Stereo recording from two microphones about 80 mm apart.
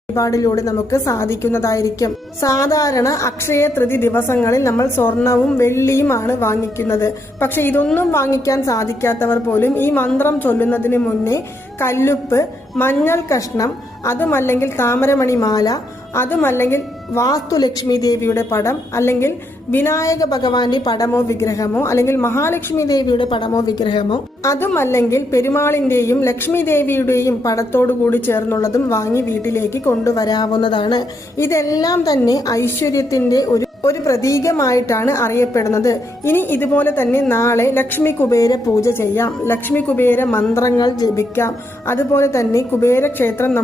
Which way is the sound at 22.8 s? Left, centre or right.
Left.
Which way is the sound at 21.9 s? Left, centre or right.
Left.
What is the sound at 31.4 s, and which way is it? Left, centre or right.
A woman's voice, left.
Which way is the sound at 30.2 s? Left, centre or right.
Left.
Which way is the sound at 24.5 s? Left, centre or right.
Left.